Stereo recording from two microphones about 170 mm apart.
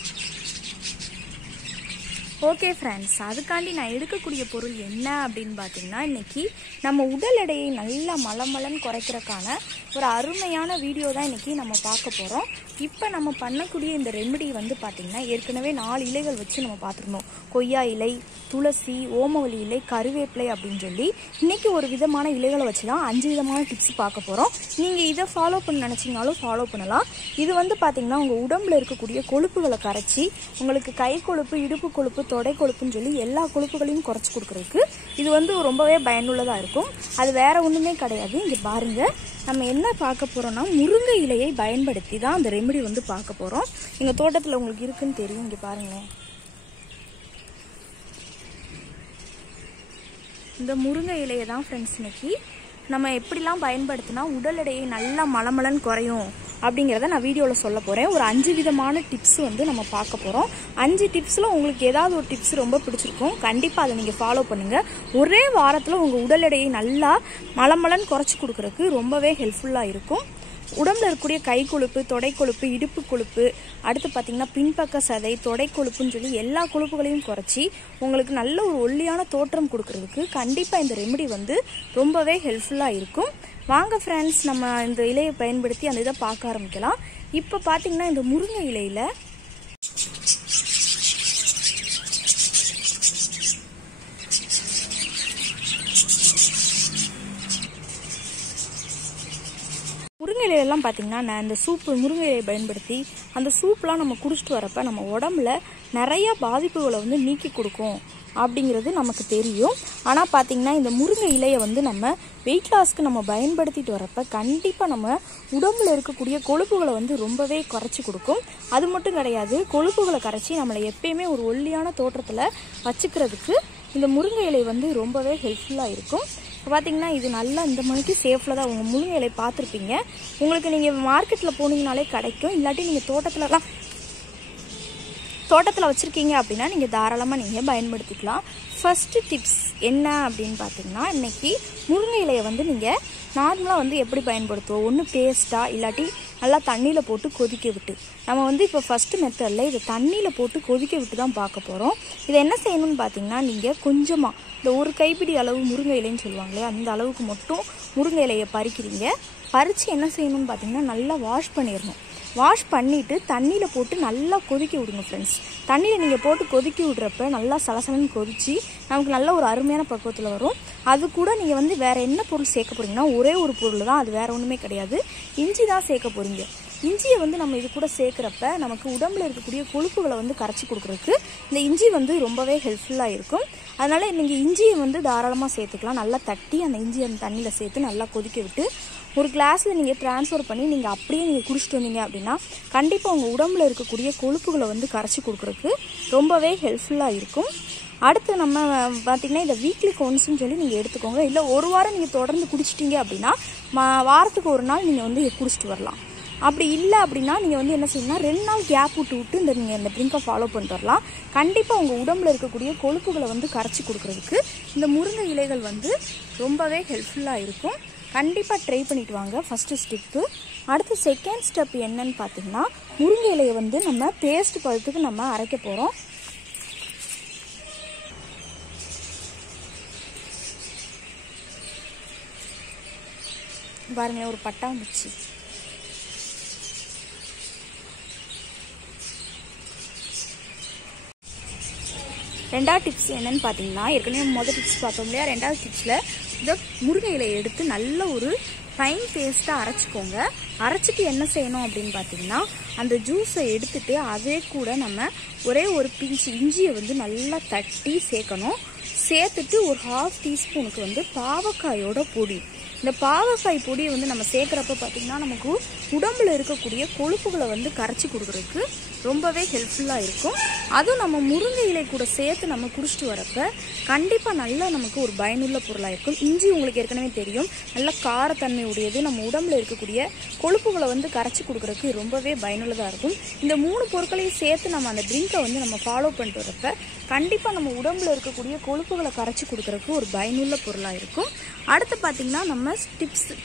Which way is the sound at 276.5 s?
5° right (ahead or behind).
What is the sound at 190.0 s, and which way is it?
Speech, 5° left (ahead or behind).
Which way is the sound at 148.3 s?
5° right (ahead or behind).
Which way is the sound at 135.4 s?
Centre (ahead or behind).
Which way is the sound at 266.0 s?
5° right (ahead or behind).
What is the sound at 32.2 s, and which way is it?
Speech, 10° right (ahead or behind).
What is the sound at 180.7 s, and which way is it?
Speech, 5° right (ahead or behind).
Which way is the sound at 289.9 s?
5° right (ahead or behind).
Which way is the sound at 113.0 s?
5° right (ahead or behind).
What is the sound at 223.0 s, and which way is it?
Speech, 20° right (ahead or behind).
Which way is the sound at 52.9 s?
Centre (ahead or behind).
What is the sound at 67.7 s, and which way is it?
Speech, centre (ahead or behind).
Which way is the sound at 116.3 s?
Centre (ahead or behind).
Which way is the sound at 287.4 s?
10° left (ahead or behind).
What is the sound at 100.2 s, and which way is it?
Speech, 10° right (ahead or behind).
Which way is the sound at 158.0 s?
5° right (ahead or behind).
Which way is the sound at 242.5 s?
10° right (ahead or behind).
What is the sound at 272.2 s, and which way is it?
Speech, centre (ahead or behind).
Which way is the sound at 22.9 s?
5° right (ahead or behind).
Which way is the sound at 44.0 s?
25° right (ahead or behind).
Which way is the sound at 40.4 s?
Centre (ahead or behind).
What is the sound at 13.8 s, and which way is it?
Speech, 15° right (ahead or behind).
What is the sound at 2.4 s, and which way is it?
Speech, 15° right (ahead or behind).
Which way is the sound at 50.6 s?
Centre (ahead or behind).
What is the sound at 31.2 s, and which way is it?
Speech, 5° left (ahead or behind).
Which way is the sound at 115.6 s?
15° left (ahead or behind).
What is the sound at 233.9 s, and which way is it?
Speech, 5° right (ahead or behind).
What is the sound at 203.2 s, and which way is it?
A woman's voice, 10° right (ahead or behind).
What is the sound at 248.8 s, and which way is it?
Speech, 5° right (ahead or behind).